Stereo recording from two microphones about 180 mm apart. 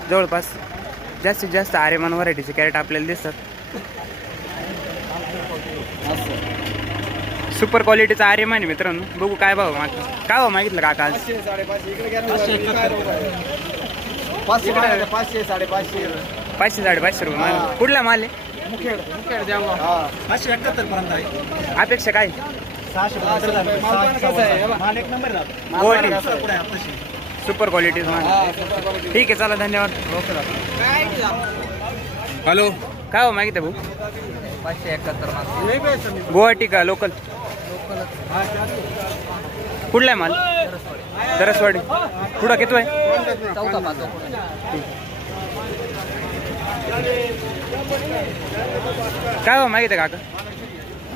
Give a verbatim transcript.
जवळपास जास्तीत जास्त आर्यमान व्हरायटीचे कॅरेट आपल्याला दिसतात. सुपर क्वालिटीचा आर्यमान मित्रांनो. बघू काय भाव माग काय भाव मागितलं काका आज? पाचशे पाचशे साडेपाचशे पाचशे साडेपाचशे रुपये. कुठला माल आहे? पाचशे एकाहत्तर पर्यंत आहे. अपेक्षा काय? सुपर क्वालिटी माल. ठीक आहे चला धन्यवाद. हॅलो काय हो मागितलं भाऊ? पाचशे एकाहत्तर. गुवाहाटी का लोकल? कुठला आहे माल? दरसवाडी. पुढं किती आहे? चौथा पाच. काय हो मागितलं काका?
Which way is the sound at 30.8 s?
40° right (ahead or behind).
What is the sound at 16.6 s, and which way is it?
Speech, 10° left (ahead or behind).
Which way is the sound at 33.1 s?
5° left (ahead or behind).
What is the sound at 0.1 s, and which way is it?
Speech, 15° left (ahead or behind).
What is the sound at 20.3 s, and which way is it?
Speech, 70° left (ahead or behind).